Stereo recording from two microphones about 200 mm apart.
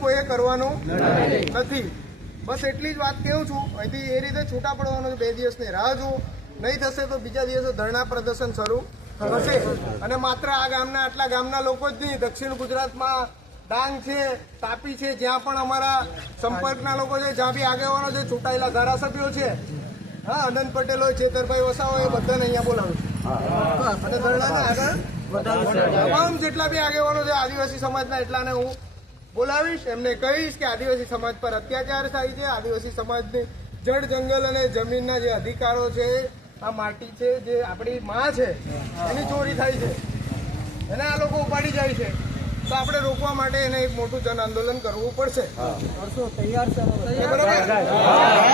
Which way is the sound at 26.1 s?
10° right (ahead or behind).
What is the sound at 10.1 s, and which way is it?
A man's voice, 10° right (ahead or behind).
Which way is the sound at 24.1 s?
20° right (ahead or behind).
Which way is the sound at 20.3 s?
10° right (ahead or behind).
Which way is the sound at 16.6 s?
10° right (ahead or behind).